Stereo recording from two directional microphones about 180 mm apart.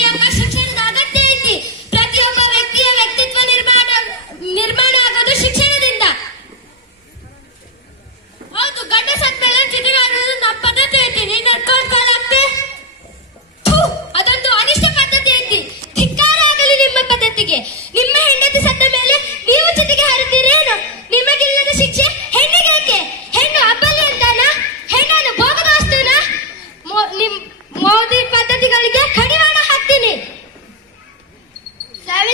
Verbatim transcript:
ಅಮ್ಮ ಶಿಕ್ಷಣದ ಅಗತ್ಯ ಐತಿ. ಪ್ರತಿಯೊಬ್ಬ ವ್ಯಕ್ತಿಯ ವ್ಯಕ್ತಿತ್ವ ನಿರ್ಮಾಣ ನಿರ್ಮಾಣ ಆಗೋದು ಶಿಕ್ಷಣದಿಂದ. ಹೌದು, ಗಂಡ ಸತ್ಮೇಲೆ ಚಿತ್ರ ಆಡೋದು ನಮ್ಮ ಪದ್ಧತಿ ಐತಿ. ನೀನ್ ನಡ್ಕೊಂಡ್ಕೊಳ್ಳಾಗ್ತಿ ಅದೊಂದು ಅನಿಷ್ಟ ಪದ್ಧತಿ ಐತಿ. ಧಿಕ್ಕಾರ ಆಗಲಿ ನಿಮ್ಮ ಪದ್ಧತಿಗೆ. ನಿಮ್ಮ ಹೆಂಡತಿ ಸತ್ತ ಮೇಲೆ ನೀವು ಚಿತೆಗೆ ಹಾರುತ್ತೀರೇನು? ನಿಮಗಿಲ್ಲದ ಶಿಕ್ಷೆ ಹೆಣ್ಣಿಗೆ ಯಾಕೆ? ಹೆಣ್ಣು ಅಬ್ಬಲಿ ಅಂತಾನ? ಹೆಣ್ಣನ್ನು ಭೋಗದ ವಸ್ತುನ? ನಿಮ್ ಮೋದಿ ಪದ್ಧತಿಗಳಿಗೆ ಕಡಿವಾಣ ಹಾಕ್ತೀನಿ.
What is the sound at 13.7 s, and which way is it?
Music, 35° left (ahead or behind).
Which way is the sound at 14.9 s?
25° left (ahead or behind).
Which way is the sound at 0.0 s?
35° left (ahead or behind).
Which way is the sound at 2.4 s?
35° left (ahead or behind).